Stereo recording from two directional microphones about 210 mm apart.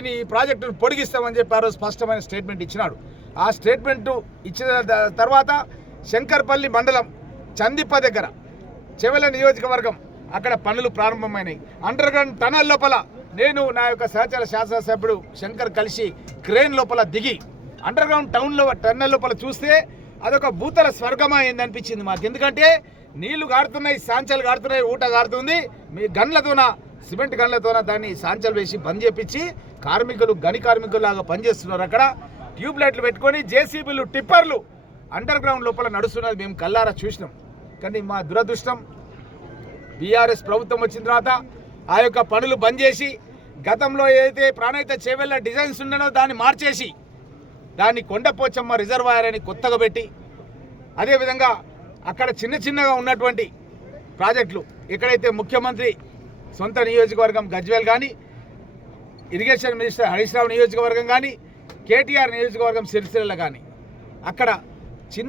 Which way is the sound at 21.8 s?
5° left (ahead or behind).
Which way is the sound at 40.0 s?
5° left (ahead or behind).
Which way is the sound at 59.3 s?
5° left (ahead or behind).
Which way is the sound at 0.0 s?
Centre (ahead or behind).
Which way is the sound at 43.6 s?
5° left (ahead or behind).